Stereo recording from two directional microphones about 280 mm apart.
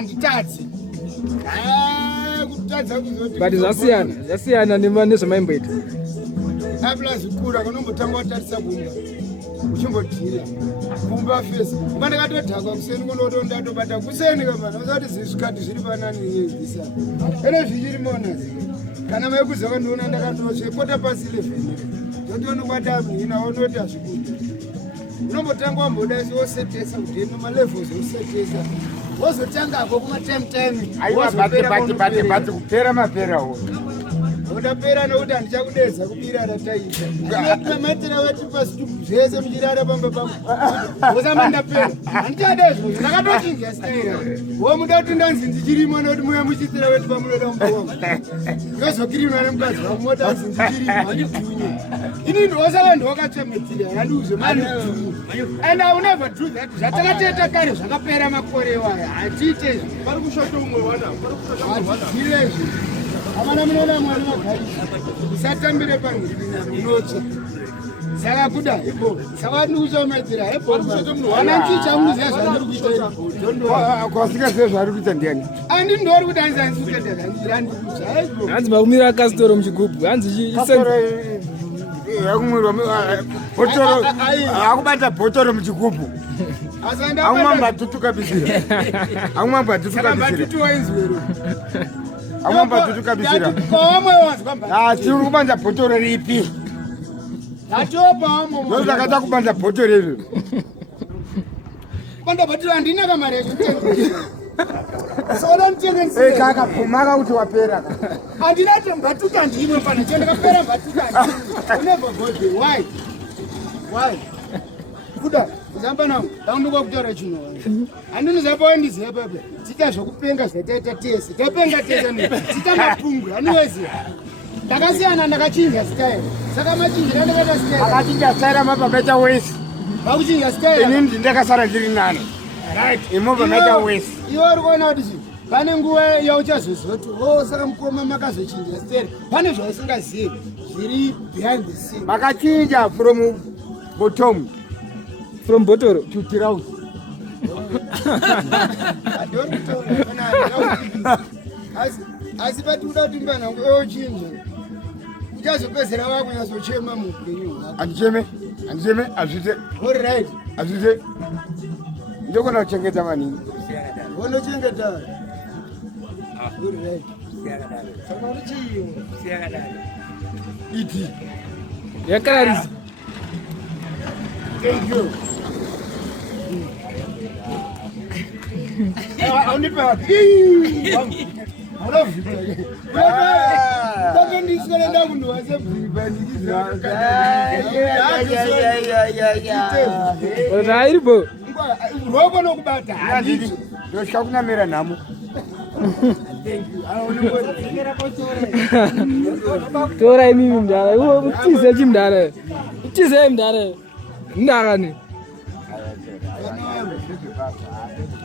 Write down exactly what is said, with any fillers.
But zasiyana zasiyana nezvemaimboita apula zvikura kunombotanga watarisa bumba uchimbodhira bumba fesi mane katodhakwa kuseni kunotonda tobata kuseni kamana usati zvisvikati zviri panani nezisa ene zvichiri mona kana maikuza vandiona ndakandotsve pota pasi elevheni zotonokwata mhina onoti hazvikuda unombotanga wambodaisi wosetesa kuti eno malevels osetesa wozotangako kumatime time aiwabati kupera maperawo udapera nokuti handichakudedza kubira rataita amatira weti pasitupu zvese muchirara pamba pangu osamandapera handichadezvo ndakatochinja staira womuda kuti ndanzi ndichirimo nokuti muya muchitira weti pamunoda mumba wangu yozokirimwa nemukadzi wangu mota anzi ndichirimo handibvunye ini ndosaka ndiwakachemetira handiuze mandibvunye and I will never do that zvatakateta kare zvakapera makore waya hatiite pari kushota umwe wana hatidirezvo amana munona mwana magarisa isatambire pangirina munocha saka kuda ipo saka ndikuchaumaitira ipo ana nchicha muziya zvandiri kuita kwasika sei zvari kuita ndiani andi ndori kuti hanzi hanzi kuitedera ndikucha ipo hanzi makumira akasitoro muchigubhu hanzi isentoro yakumwirwa bhotoro akubata bhotoro muchigubhu akumwa mbatutu kabisira akumwa mbatutu kabisira amamba tutu kabisira komwe wazwa ah tiri kubanja bhotoro ripi atopa amwe ndo zakata kubanja bhotoro iri banda bhotoro andina kamare soda ntengeni eh kaka phumaka kuti wapera andina tembatuka ndimwe pana chende kapera mbatuka never go why why kuda zamba nawo ndaunduka kutara chino andini zapoendize baba tika zvokupenga zvataita tese tapenga tese ne tika mapungwe aniwezi ndakasiyana ndakachinja style saka machinjira ndakata style akachinja style mapa better ways bakuchinja style inini ndakasara ndiri nani right imova better ways iwe uri kuona kuti pane nguva yauchazozoti o saka mukoma makazochinja style pane zvausingazivi zviri behind the scene makachinja from bottom from botoro to Tiraus. I don't know. As as but without him, I'm going to change. Just a person I want to share my movie. And Jimmy, and Jimmy, as you say, all right, as you say, you're going to change the money. One of you get done. Ah, good, right? Someone to you, E T. Yeah, thank you. I only pay. I love you. Don't this going down to us. Yeah, yeah, yeah, yeah, yeah. Right, bro. Robo no bata. You're shouting at me, Namo. Thank you. I only want to get about Tora. Tora, I mean, that. What is a Jim Dada? It is him, Dada. Ndarani.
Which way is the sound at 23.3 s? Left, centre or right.
Left.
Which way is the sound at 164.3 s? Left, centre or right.
Left.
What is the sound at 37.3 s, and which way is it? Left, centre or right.
Speech, centre.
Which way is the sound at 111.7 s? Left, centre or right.
Centre.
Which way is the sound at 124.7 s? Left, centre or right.
Left.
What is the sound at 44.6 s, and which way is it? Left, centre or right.
Speech, centre.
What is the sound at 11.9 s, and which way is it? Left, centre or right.
Speech, centre.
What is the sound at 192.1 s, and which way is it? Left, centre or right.
A man's voice, left.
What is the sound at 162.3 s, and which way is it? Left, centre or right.
Speech, centre.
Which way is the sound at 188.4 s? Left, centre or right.
Centre.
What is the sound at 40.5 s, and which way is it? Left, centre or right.
Speech, centre.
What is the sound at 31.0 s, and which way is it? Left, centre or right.
Speech, centre.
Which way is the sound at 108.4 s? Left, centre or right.
Left.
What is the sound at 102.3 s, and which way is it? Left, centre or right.
Speech, left.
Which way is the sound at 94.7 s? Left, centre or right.
Centre.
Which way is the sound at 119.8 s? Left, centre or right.
Left.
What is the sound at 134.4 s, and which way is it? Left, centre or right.
Speech, left.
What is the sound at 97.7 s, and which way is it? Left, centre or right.
Speech, left.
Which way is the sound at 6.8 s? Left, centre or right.
Centre.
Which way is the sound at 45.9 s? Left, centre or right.
Left.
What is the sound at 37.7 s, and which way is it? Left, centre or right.
Speech, left.